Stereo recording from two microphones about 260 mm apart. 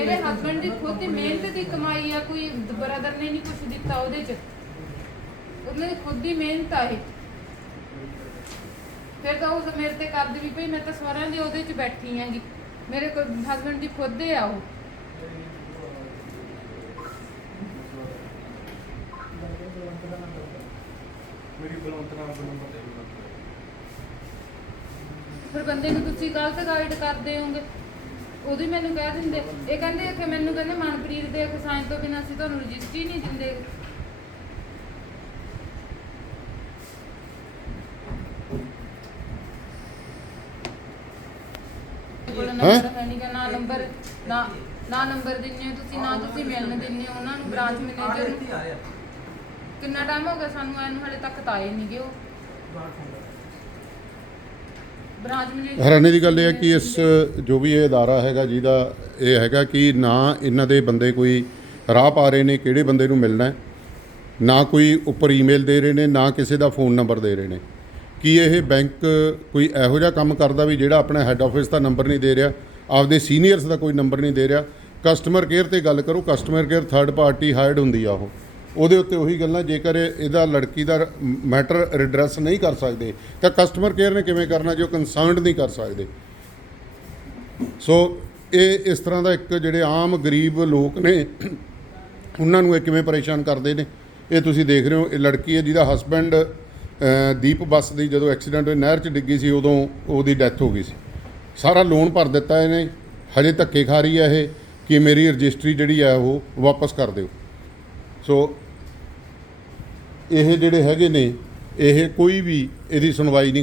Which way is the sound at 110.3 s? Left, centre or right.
Centre.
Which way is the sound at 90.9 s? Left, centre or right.
Centre.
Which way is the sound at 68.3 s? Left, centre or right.
Right.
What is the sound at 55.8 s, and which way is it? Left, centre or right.
Speech, centre.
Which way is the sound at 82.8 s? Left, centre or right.
Centre.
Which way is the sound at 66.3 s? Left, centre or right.
Right.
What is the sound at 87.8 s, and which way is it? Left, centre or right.
Speech, centre.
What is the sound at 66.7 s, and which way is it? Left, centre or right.
Speech, right.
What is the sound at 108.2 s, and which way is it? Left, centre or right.
Speech, centre.